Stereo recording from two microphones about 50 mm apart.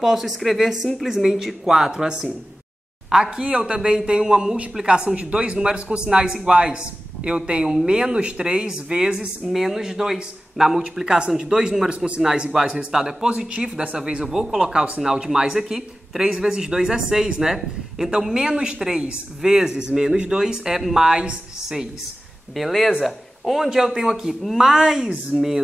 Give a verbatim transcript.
posso escrever simplesmente quatro assim. Aqui eu também tenho uma multiplicação de dois números com sinais iguais. Eu tenho menos três vezes menos dois. Na multiplicação de dois números com sinais iguais, o resultado é positivo. Dessa vez eu vou colocar o sinal de mais aqui. três vezes dois é seis, né? Então, menos três vezes menos dois é mais seis. Beleza? Onde eu tenho aqui mais menos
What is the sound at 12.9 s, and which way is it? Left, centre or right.
Speech, centre.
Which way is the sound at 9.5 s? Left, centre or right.
Centre.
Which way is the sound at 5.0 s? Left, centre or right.
Right.